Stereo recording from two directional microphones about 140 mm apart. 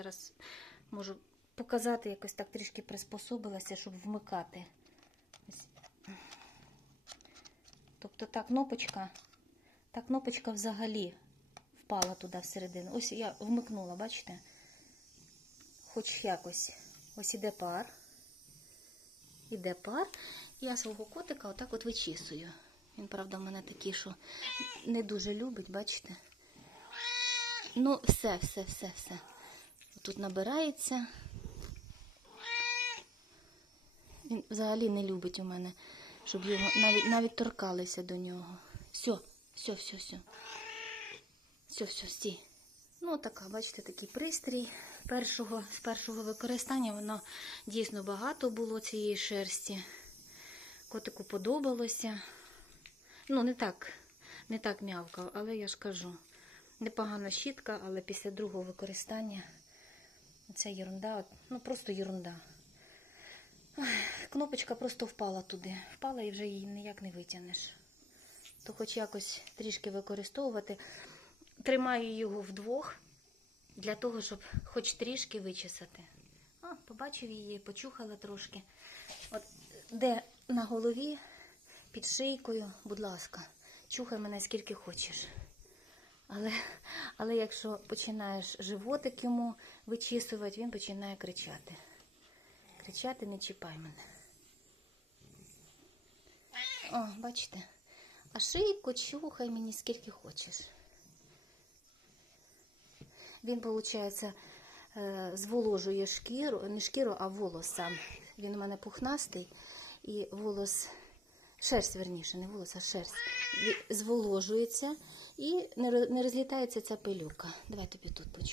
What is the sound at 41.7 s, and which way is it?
Speech, 35° right (ahead or behind).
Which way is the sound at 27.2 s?
30° right (ahead or behind).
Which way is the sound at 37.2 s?
30° right (ahead or behind).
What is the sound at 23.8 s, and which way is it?
Speech, 35° right (ahead or behind).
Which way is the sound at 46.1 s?
Centre (ahead or behind).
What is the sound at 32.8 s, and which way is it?
Cat, 15° right (ahead or behind).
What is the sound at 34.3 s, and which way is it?
Speech, 30° right (ahead or behind).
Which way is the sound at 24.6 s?
10° right (ahead or behind).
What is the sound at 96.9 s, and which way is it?
Speech, 30° right (ahead or behind).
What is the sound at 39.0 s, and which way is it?
A woman's voice, 40° right (ahead or behind).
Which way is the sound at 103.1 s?
20° right (ahead or behind).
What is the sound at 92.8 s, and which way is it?
Speech, 20° right (ahead or behind).